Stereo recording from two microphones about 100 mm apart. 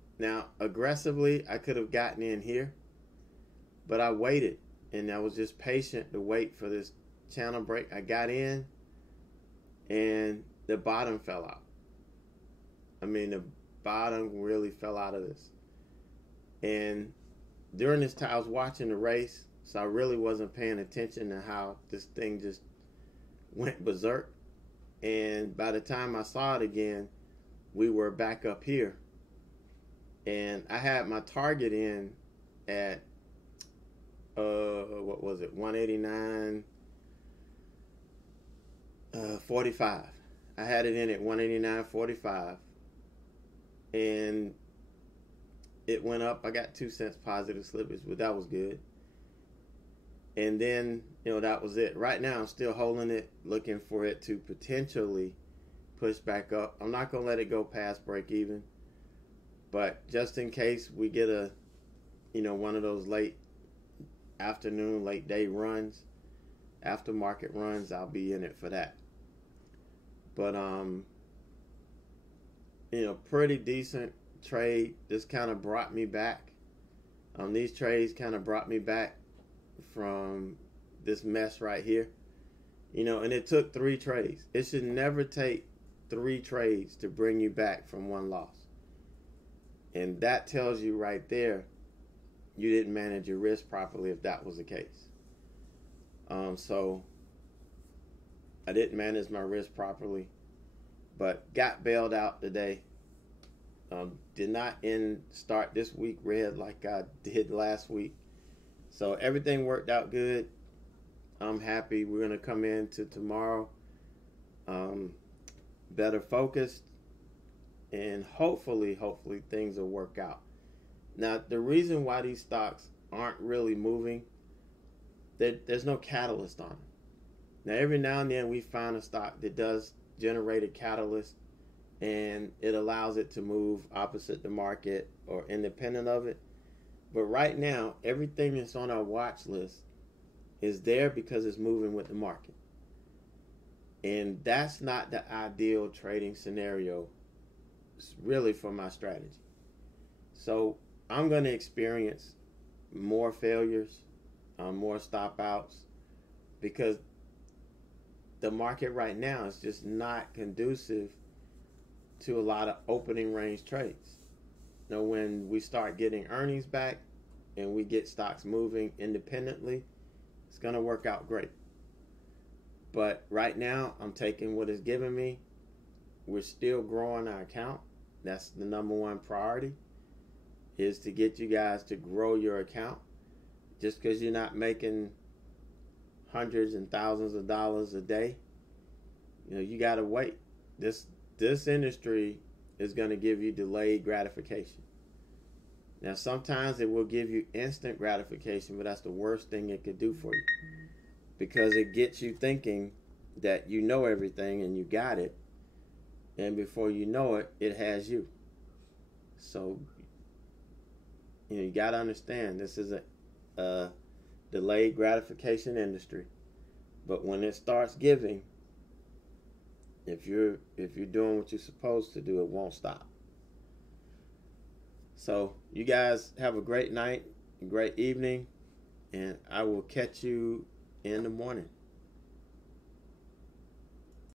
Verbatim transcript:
Now, aggressively, I could have gotten in here, but I waited, and I was just patient to wait for this channel break. I got in, and the bottom fell out. I mean, the bottom really fell out of this. And during this time, I was watching the race, so I really wasn't paying attention to how this thing just went berserk. And by the time I saw it again, we were back up here. And I had my target in at, uh, what was it, one eighty-nine forty-five. I had it in at one eighty-nine forty-five. And it went up. I got two cents positive slippage, but that was good. And then, you know, that was it. Right now, I'm still holding it, looking for it to potentially push back up. I'm not going to let it go past break even. But just in case we get a, you know, one of those late afternoon, late day runs, after market runs, I'll be in it for that. But, um, you know, pretty decent trade. This kind of brought me back. Um, these trades kind of brought me back from this mess right here. You know, and it took three trades. It should never take three trades to bring you back from one loss. And that tells you right there, you didn't manage your risk properly if that was the case. Um, so I didn't manage my risk properly, but got bailed out today. Um, did not end start this week red like I did last week. So everything worked out good. I'm happy. We're going to come into tomorrow um, better focused, and hopefully, hopefully things will work out. Now, the reason why these stocks aren't really moving, there's no catalyst on them. Now, every now and then we find a stock that does generate a catalyst, and it allows it to move opposite the market or independent of it. But right now, everything that's on our watch list is there because it's moving with the market. And that's not the ideal trading scenario, really, for my strategy. So I'm going to experience more failures, um, more stop outs, because the market right now is just not conducive to a lot of opening range trades. You know, when we start getting earnings back and we get stocks moving independently, it's going to work out great. But right now, I'm taking what it's giving me. We're still growing our account. That's the number one priority, is to get you guys to grow your account. Just because you're not making hundreds and thousands of dollars a day, you know, you got to wait. This this industry is going to give you delayed gratification. Now, sometimes it will give you instant gratification, but that's the worst thing it could do for you, because it gets you thinking that you know everything and you got it, and before you know it, it has you. So, you know, you got to understand this is a, a delayed gratification industry, but when it starts giving, if you're if you're doing what you're supposed to do, it won't stop. So you guys have a great night, a great evening, and I will catch you in the morning.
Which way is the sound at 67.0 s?
10° right (ahead or behind).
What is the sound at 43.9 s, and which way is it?
Speech, 10° right (ahead or behind).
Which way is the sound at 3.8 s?
10° right (ahead or behind).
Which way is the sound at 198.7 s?
10° right (ahead or behind).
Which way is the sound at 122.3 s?
5° right (ahead or behind).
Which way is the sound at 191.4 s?
5° right (ahead or behind).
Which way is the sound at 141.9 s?
25° right (ahead or behind).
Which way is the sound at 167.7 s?
10° right (ahead or behind).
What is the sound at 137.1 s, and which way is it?
Speech, 5° right (ahead or behind).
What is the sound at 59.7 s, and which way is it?
Speech, 10° right (ahead or behind).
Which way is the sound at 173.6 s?
5° right (ahead or behind).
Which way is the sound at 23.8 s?
10° right (ahead or behind).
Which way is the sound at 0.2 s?
10° right (ahead or behind).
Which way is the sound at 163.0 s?
10° right (ahead or behind).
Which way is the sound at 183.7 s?
10° right (ahead or behind).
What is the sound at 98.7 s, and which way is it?
Speech, 5° right (ahead or behind).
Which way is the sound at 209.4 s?
5° right (ahead or behind).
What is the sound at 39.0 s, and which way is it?
Speech, 10° right (ahead or behind).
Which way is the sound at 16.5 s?
10° right (ahead or behind).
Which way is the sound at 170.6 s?
5° right (ahead or behind).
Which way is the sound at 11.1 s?
Centre (ahead or behind).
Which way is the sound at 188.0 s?
5° right (ahead or behind).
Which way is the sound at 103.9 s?
10° right (ahead or behind).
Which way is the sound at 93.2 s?
10° right (ahead or behind).